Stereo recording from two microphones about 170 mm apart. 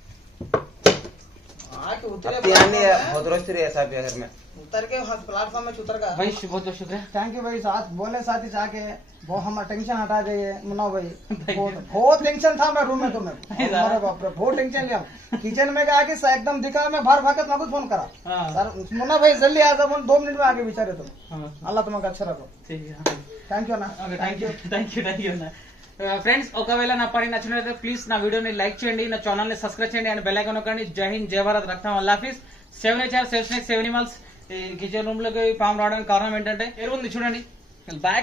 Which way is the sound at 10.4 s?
15° right (ahead or behind).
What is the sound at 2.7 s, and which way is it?
A man's voice, 20° right (ahead or behind).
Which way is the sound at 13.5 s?
10° left (ahead or behind).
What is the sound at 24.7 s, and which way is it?
Speech, 10° left (ahead or behind).